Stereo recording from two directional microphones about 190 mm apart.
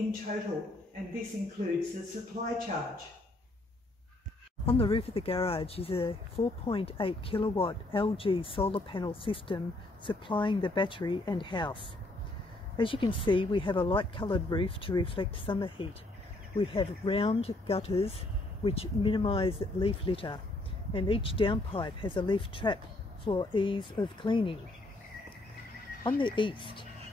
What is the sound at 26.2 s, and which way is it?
Speech, 25° left (ahead or behind).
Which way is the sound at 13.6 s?
25° left (ahead or behind).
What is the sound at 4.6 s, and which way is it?
Speech, 30° left (ahead or behind).